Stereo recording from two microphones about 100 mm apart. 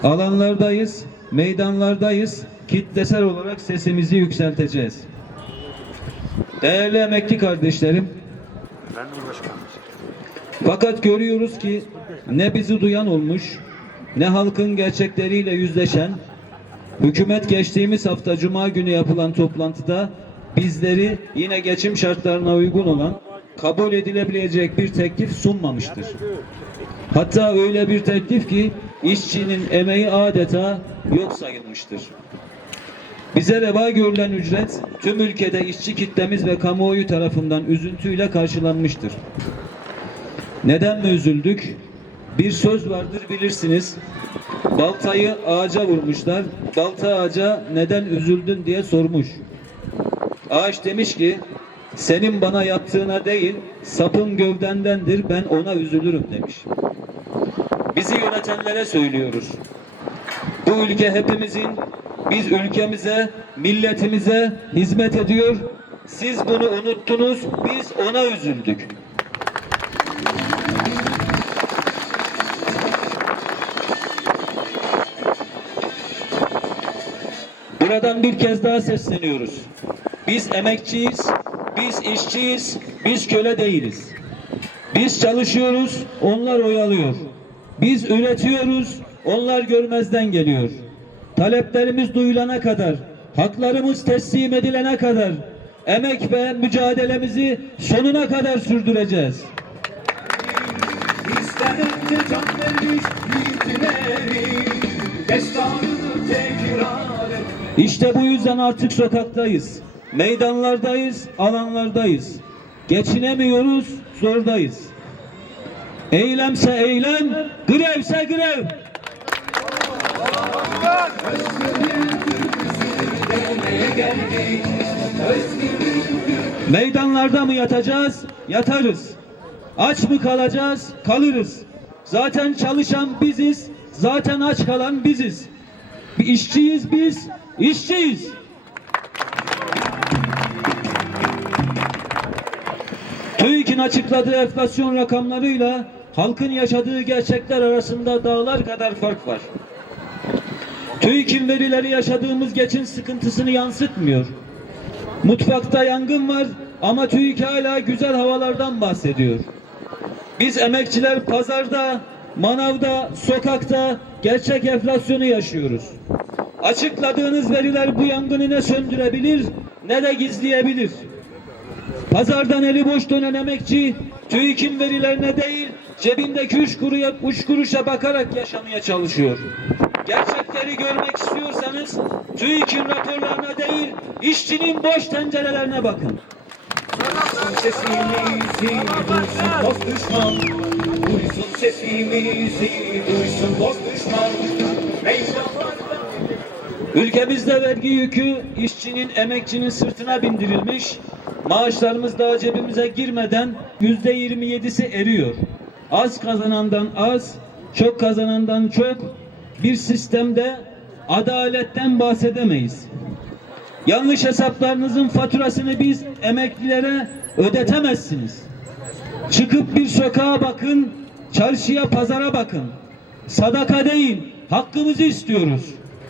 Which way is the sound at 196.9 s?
30° left (ahead or behind).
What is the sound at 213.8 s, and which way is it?
A man's voice, 30° left (ahead or behind).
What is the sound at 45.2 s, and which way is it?
Speech, 30° left (ahead or behind).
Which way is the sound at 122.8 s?
25° left (ahead or behind).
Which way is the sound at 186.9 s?
20° left (ahead or behind).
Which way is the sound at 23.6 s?
30° left (ahead or behind).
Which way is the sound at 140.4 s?
15° left (ahead or behind).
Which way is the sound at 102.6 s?
25° left (ahead or behind).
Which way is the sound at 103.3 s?
25° left (ahead or behind).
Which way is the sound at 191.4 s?
25° left (ahead or behind).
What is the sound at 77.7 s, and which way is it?
A man's voice, 30° left (ahead or behind).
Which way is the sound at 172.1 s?
30° left (ahead or behind).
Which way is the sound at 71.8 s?
15° left (ahead or behind).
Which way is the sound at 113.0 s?
25° left (ahead or behind).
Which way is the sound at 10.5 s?
30° left (ahead or behind).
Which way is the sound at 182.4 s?
30° left (ahead or behind).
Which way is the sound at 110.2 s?
25° left (ahead or behind).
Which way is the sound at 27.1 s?
30° left (ahead or behind).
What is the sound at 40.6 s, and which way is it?
A man's voice, 30° left (ahead or behind).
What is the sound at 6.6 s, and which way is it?
A man's voice, 25° left (ahead or behind).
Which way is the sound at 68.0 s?
30° left (ahead or behind).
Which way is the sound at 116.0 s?
30° left (ahead or behind).